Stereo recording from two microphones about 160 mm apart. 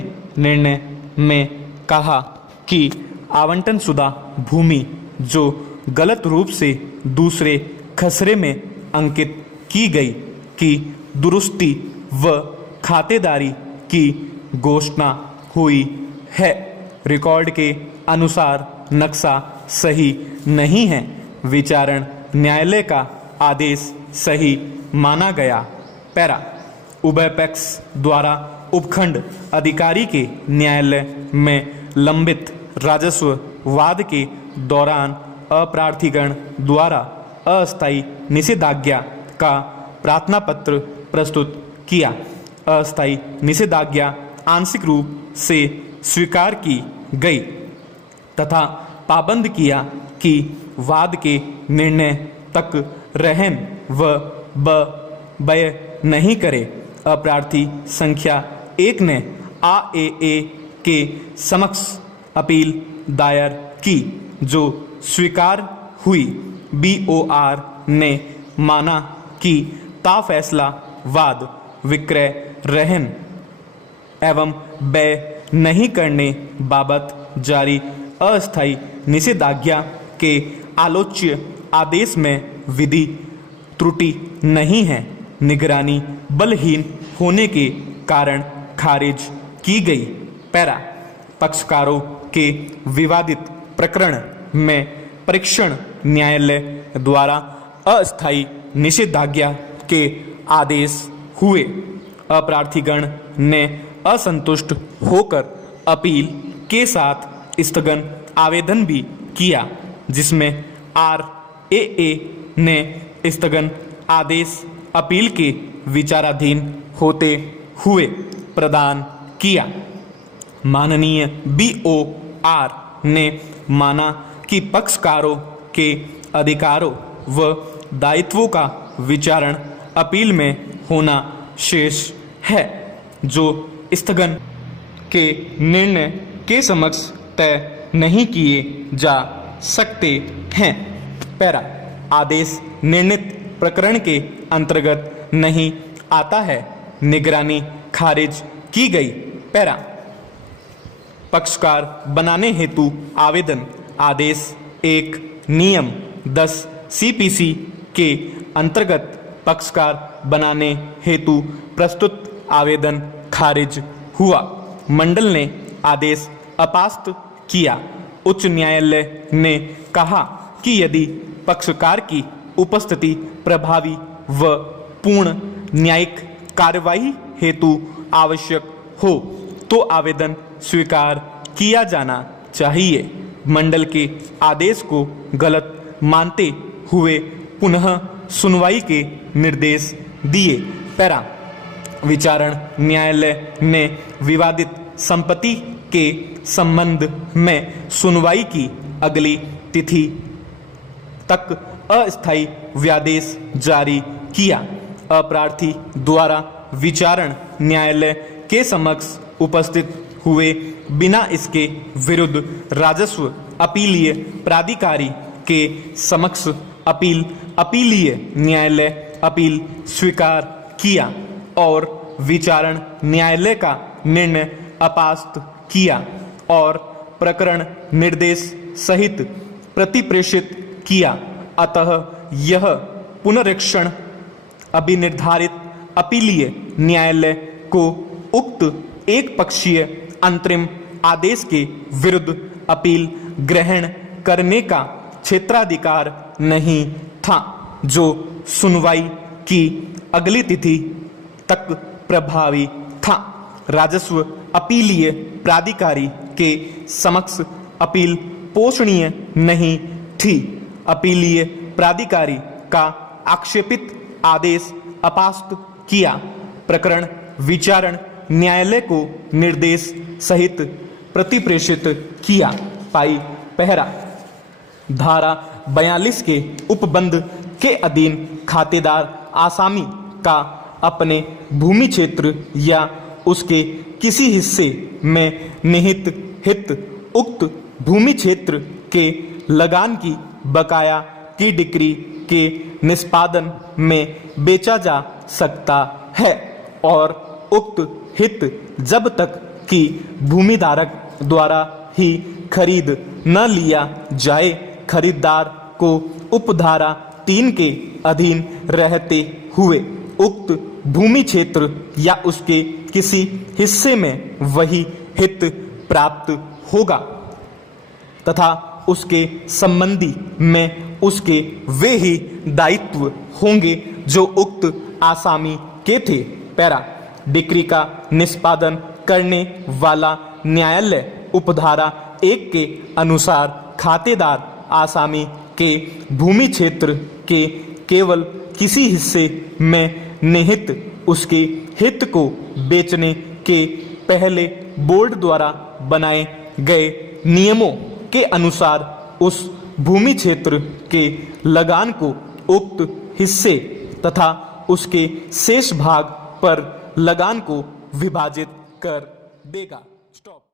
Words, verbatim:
निर्णय में कहा कि आवंटनशुदा भूमि जो गलत रूप से दूसरे खसरे में अंकित की गई की दुरुस्ती व खातेदारी की घोषणा हुई है। रिकॉर्ड के अनुसार नक्शा सही नहीं है। विचारण न्यायालय का आदेश सही माना गया। पैरा उभय पक्ष द्वारा उपखंड अधिकारी के न्यायालय में लंबित राजस्व वाद के दौरान अप्रार्थीगण द्वारा अस्थायी निषेधाज्ञा का प्रार्थना पत्र प्रस्तुत किया। अस्थायी निषेधाज्ञा आंशिक रूप से स्वीकार की गई तथा पाबंद किया कि वाद के निर्णय तक रहन व व्यय नहीं करे। अप्रार्थी संख्या एक ने आ ए ए के समक्ष अपील दायर की जो स्वीकार हुई। बी ओ आर ने माना कि ता फैसला वाद विक्रय रहन एवं व्यय नहीं करने बाबत जारी अस्थायी निषेधाज्ञा के आलोच्य आदेश में विधि त्रुटि नहीं है। निगरानी बलहीन होने के कारण खारिज की गई। पैरा पक्षकारों के विवादित प्रकरण में परीक्षण न्यायालय द्वारा अस्थायी निषेधाज्ञा के आदेश हुए। अप्रार्थीगण ने असंतुष्ट होकर अपील के साथ स्थगन आवेदन भी किया जिसमें आर ए ए ने स्थगन आदेश अपील के विचाराधीन होते हुए प्रदान किया। माननीय बी ओ आर ने माना कि पक्षकारों के अधिकारों व दायित्वों का विचारण अपील में होना शेष है जो स्थगन के निर्णय के समक्ष तय नहीं किए जा सकते हैं। पैरा आदेश निर्णित प्रकरण के अंतर्गत नहीं आता है। निगरानी खारिज की गई। पैरा पक्षकार बनाने हेतु आवेदन आदेश एक नियम दस सी पी सी के अंतर्गत पक्षकार बनाने हेतु प्रस्तुत आवेदन खारिज हुआ। मंडल ने आदेश अपास्त किया। उच्च न्यायालय ने कहा कि यदि पक्षकार की उपस्थिति प्रभावी व पूर्ण न्यायिक कार्यवाही हेतु आवश्यक हो तो आवेदन स्वीकार किया जाना चाहिए। मंडल के आदेश को गलत मानते हुए पुनः सुनवाई के निर्देश दिए। पैरा विचारण न्यायालय ने विवादित संपत्ति के संबंध में सुनवाई की अगली तिथि तक अस्थायी व्यादेश जारी किया। अपराधी द्वारा विचारण न्यायालय के समक्ष उपस्थित हुए बिना इसके विरुद्ध राजस्व अपीलीय प्राधिकारी के समक्ष अपील अपीलीय न्यायालय अपील स्वीकार किया और विचारण न्यायालय का निर्णय अपास्त किया और प्रकरण निर्देश सहित प्रतिप्रेषित किया। अतः यह पुनरीक्षण अभिनिर्धारित अपीलीय न्यायालय को उक्त एक पक्षीय अंतरिम आदेश के विरुद्ध अपील ग्रहण करने का क्षेत्राधिकार नहीं था, जो सुनवाई की अगली तिथि तक प्रभावी था। राजस्व अपीलीय प्राधिकारी के समक्ष अपील पोषणीय नहीं थी। अपीलीय प्राधिकारी का आक्षेपित आदेश अपास्त किया। प्रकरण विचारण न्यायालय को निर्देश सहित प्रतिप्रेषित किया। पाई पहरा धारा बयालीस के उपबंध के अधीन खातेदार आसामी का अपने भूमि क्षेत्र या उसके किसी हिस्से में निहित हित उक्त भूमि क्षेत्र के लगान की बकाया की डिक्री के निष्पादन में बेचा जा सकता है और उक्त हित जब तक कि भूमिधारक द्वारा ही खरीद न लिया जाए खरीदार को उपधारा तीन के अधीन रहते हुए उक्त भूमि क्षेत्र या उसके किसी हिस्से में वही हित प्राप्त होगा तथा उसके संबंधी में उसके वे ही दायित्व होंगे जो उक्त आसामी के थे। पैरा डिक्री का निष्पादन करने वाला न्यायालय उपधारा एक के अनुसार खातेदार आसामी के भूमि क्षेत्र के केवल किसी हिस्से में निहित उसके हित को बेचने के पहले बोर्ड द्वारा बनाए गए नियमों के अनुसार उस भूमि क्षेत्र के लगान को उक्त हिस्से तथा उसके शेष भाग पर लगान को विभाजित कर देगा। स्टॉप।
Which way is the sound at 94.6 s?
45° left (ahead or behind).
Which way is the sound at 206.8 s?
50° left (ahead or behind).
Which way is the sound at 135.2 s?
35° left (ahead or behind).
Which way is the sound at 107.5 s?
40° left (ahead or behind).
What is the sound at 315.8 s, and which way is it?
A man's voice, 40° left (ahead or behind).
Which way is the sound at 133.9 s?
55° left (ahead or behind).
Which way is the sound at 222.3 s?
55° left (ahead or behind).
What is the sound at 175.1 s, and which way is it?
A man's voice, 40° left (ahead or behind).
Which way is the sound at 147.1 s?
35° left (ahead or behind).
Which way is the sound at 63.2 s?
55° left (ahead or behind).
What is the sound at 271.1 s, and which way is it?
A man's voice, 45° left (ahead or behind).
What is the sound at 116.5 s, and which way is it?
A man's voice, 25° left (ahead or behind).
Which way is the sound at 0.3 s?
50° left (ahead or behind).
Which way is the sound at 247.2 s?
45° left (ahead or behind).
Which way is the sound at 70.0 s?
55° left (ahead or behind).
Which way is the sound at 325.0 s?
40° left (ahead or behind).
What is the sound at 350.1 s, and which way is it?
A man's voice, 35° left (ahead or behind).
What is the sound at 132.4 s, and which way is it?
A woman's voice, 50° left (ahead or behind).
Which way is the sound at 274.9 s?
40° left (ahead or behind).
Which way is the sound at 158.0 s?
50° left (ahead or behind).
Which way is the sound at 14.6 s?
60° left (ahead or behind).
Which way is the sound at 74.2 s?
45° left (ahead or behind).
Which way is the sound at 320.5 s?
45° left (ahead or behind).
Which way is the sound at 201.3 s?
45° left (ahead or behind).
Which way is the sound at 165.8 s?
50° left (ahead or behind).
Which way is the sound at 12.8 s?
60° left (ahead or behind).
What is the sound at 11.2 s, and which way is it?
A man's voice, 60° left (ahead or behind).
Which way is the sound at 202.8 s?
50° left (ahead or behind).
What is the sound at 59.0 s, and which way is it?
A man's voice, 50° left (ahead or behind).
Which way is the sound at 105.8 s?
40° left (ahead or behind).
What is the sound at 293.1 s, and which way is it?
A man's voice, 40° left (ahead or behind).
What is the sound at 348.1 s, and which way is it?
A man's voice, 40° left (ahead or behind).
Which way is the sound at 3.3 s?
55° left (ahead or behind).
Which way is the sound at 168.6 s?
55° left (ahead or behind).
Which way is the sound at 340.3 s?
35° left (ahead or behind).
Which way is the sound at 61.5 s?
55° left (ahead or behind).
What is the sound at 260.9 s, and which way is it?
A man's voice, 50° left (ahead or behind).